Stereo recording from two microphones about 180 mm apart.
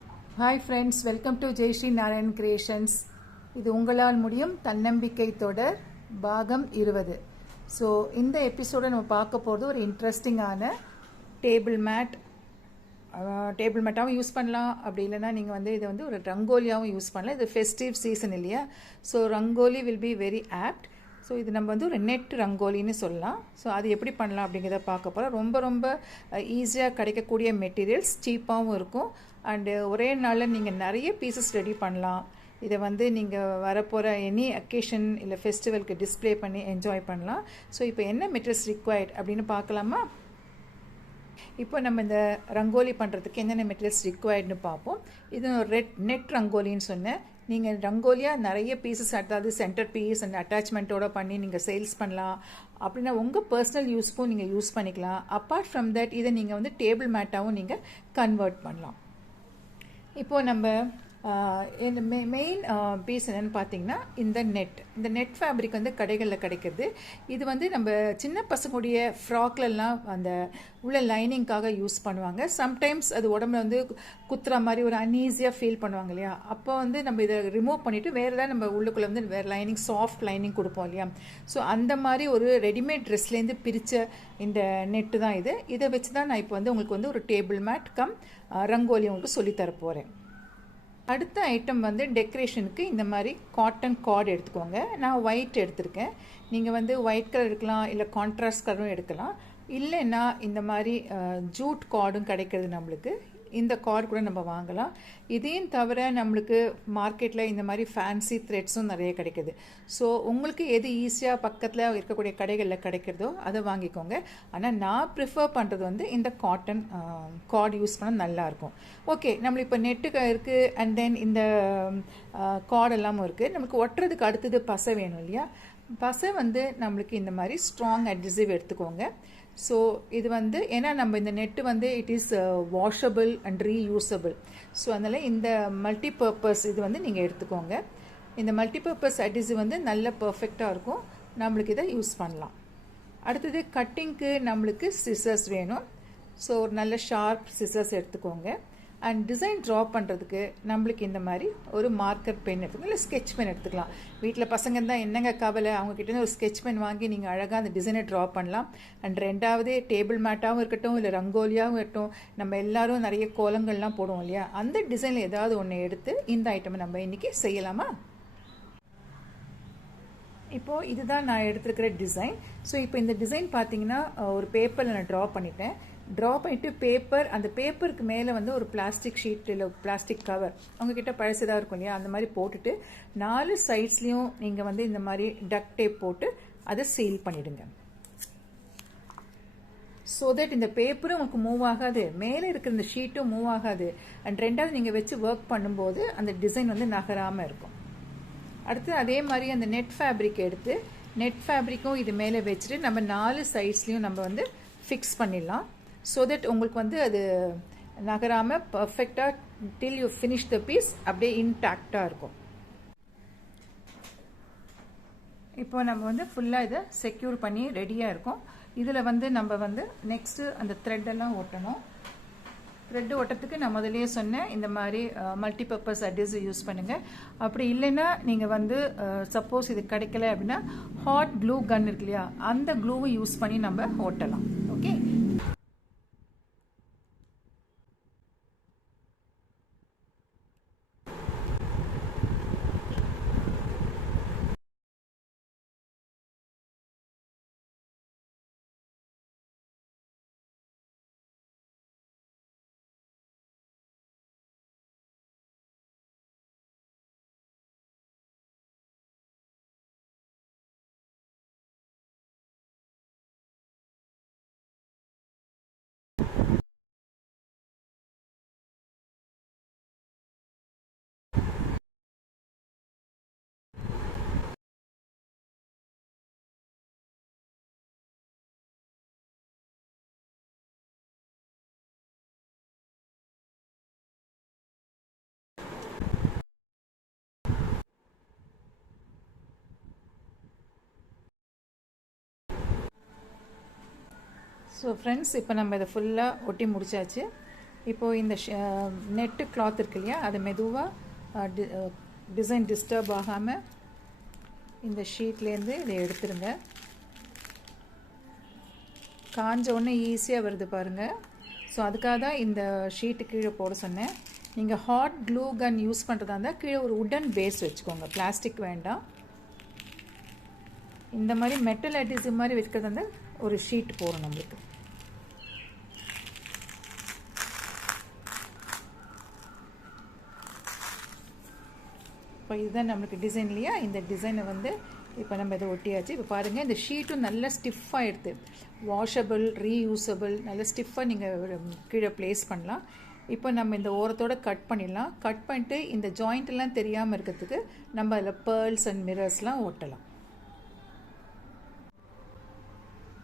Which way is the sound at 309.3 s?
Centre (ahead or behind).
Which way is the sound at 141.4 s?
Centre (ahead or behind).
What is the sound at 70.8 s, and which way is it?
A woman's voice, centre (ahead or behind).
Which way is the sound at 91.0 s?
Centre (ahead or behind).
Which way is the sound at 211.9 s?
5° left (ahead or behind).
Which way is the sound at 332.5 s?
Centre (ahead or behind).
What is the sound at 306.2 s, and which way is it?
Speech, 5° left (ahead or behind).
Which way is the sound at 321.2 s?
Centre (ahead or behind).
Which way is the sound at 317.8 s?
10° left (ahead or behind).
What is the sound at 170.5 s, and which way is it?
A woman's voice, 10° left (ahead or behind).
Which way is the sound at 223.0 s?
5° left (ahead or behind).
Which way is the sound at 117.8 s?
Centre (ahead or behind).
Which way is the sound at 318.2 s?
Centre (ahead or behind).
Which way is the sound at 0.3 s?
25° left (ahead or behind).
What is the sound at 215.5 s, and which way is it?
A woman's voice, 10° left (ahead or behind).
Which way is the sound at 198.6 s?
10° left (ahead or behind).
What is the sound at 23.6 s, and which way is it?
A woman's voice, centre (ahead or behind).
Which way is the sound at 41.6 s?
Centre (ahead or behind).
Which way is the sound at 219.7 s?
15° left (ahead or behind).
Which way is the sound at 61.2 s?
25° left (ahead or behind).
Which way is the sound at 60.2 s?
Centre (ahead or behind).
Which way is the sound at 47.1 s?
Centre (ahead or behind).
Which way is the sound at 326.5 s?
Centre (ahead or behind).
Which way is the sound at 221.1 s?
15° left (ahead or behind).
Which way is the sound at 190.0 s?
25° left (ahead or behind).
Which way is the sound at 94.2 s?
Centre (ahead or behind).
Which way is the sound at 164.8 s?
Centre (ahead or behind).